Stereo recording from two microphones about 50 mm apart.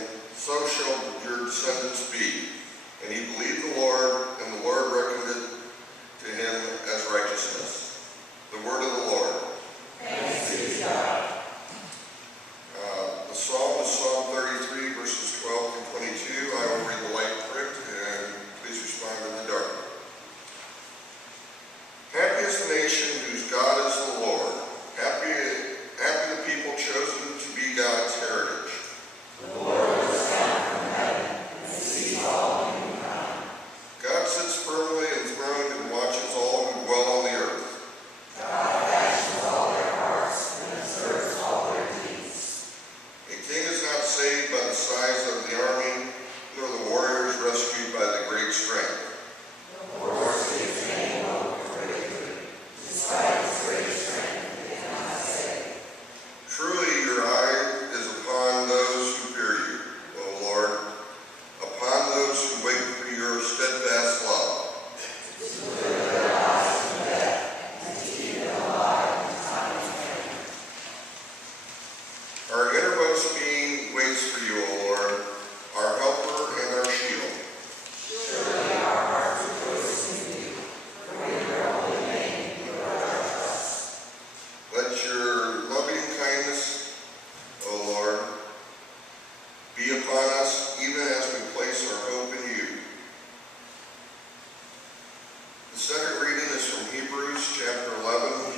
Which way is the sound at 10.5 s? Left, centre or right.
Centre.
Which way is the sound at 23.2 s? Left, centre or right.
Centre.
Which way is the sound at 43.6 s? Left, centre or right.
Centre.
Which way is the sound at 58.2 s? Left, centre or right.
Centre.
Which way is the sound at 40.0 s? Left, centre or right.
Centre.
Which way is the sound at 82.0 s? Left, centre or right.
Centre.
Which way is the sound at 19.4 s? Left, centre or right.
Centre.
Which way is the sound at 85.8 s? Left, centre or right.
Centre.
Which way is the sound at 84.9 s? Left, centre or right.
Centre.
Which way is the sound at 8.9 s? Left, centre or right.
Centre.